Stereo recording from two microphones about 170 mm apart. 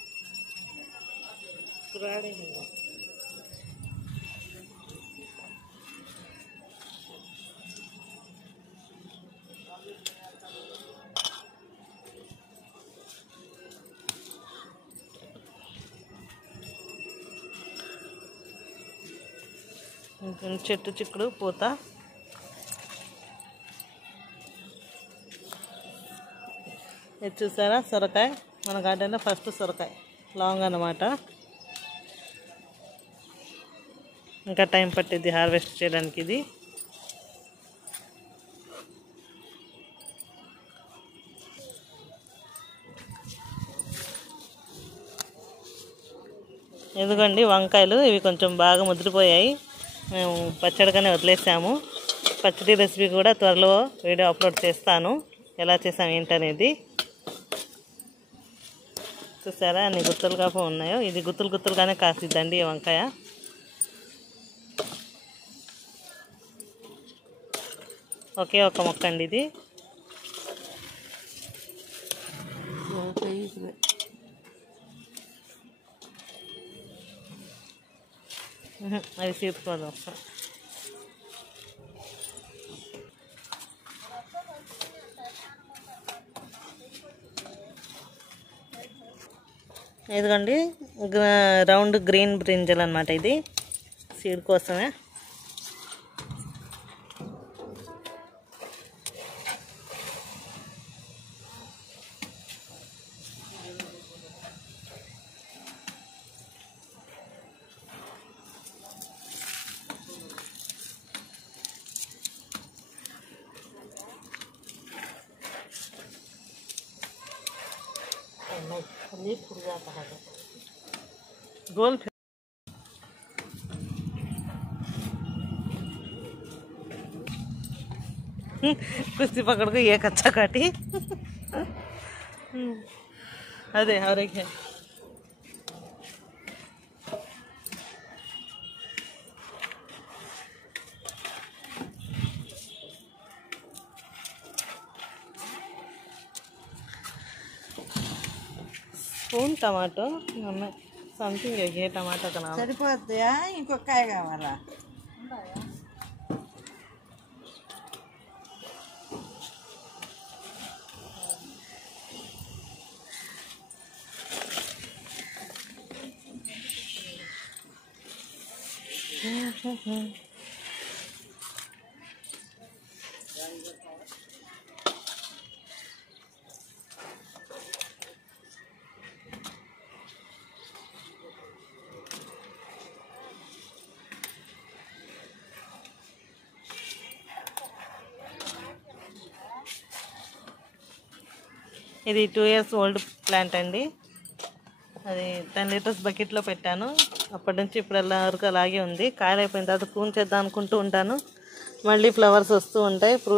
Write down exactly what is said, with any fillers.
Kurang ni. చెట్టు చిక్కుడు పూత ఇది చూసారా సొరకాయ మన గార్డెన్లో ఫస్ట్ సొరకాయ లాంగ్ అన్నమాట ఇంకా టైం పట్టింది హార్వెస్ట్ చేయడానికి ఇది ఎందుకండి వంకాయలు ఇవి కొంచెం బాగా ముదిరిపోయాయి మేము పచ్చడిగానే వదిలేసాము పచ్చడి రెసిపీ కూడా త్వరలో వీడియో అప్లోడ్ చేస్తాను ఎలా చేసాం ఏంటనేది చూసారా అన్ని గుత్తులుగా ఉన్నాయో ఇది గుత్తులు గుత్తులుగానే కాసిద్దండి ఈ వంకాయ ఒకే ఒక మొక్క అండి ఇది అది తీసుకోదు ఇదిగోండి రౌండ్ గ్రీన్ బ్రింజల్ అన్నమాట ఇది సీడ్ కోసమే गोल कुश्ती पकड़ को एक अच्छा काटी अरे और एक है स्पून टमाटो సంథింగ్ ఏ టమాటా కనా సరిపోద్దా ఇంకొక కాయ కావాలా ఇది టూ ఇయర్స్ ఓల్డ్ ప్లాంట్ అండి అది టెన్ లీటర్స్ బకెట్లో పెట్టాను అప్పటి నుంచి ఇప్పుడు వరకు అలాగే ఉంది కాయలు అయిపోయిన తర్వాత ప్రూన్ చేద్దాం అనుకుంటూ ఉంటాను మళ్ళీ ఫ్లవర్స్ వస్తూ ఉంటాయి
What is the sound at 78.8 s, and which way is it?
Speech, centre (ahead or behind).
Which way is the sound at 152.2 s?
Centre (ahead or behind).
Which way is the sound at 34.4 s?
Centre (ahead or behind).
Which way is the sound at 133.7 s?
5° left (ahead or behind).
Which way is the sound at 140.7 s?
45° left (ahead or behind).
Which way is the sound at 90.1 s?
5° right (ahead or behind).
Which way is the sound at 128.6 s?
5° left (ahead or behind).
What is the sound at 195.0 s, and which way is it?
Speech, 5° left (ahead or behind).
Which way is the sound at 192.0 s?
Centre (ahead or behind).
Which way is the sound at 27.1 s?
10° left (ahead or behind).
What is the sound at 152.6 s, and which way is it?
A woman's voice, 65° right (ahead or behind).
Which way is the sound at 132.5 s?
10° left (ahead or behind).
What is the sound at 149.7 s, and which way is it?
Speech, 15° right (ahead or behind).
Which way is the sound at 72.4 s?
45° right (ahead or behind).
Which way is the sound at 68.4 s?
5° right (ahead or behind).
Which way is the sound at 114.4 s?
50° left (ahead or behind).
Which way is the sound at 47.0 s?
5° right (ahead or behind).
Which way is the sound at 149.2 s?
Centre (ahead or behind).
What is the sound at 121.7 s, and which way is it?
Speech, 5° right (ahead or behind).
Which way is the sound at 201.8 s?
30° right (ahead or behind).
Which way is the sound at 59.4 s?
10° right (ahead or behind).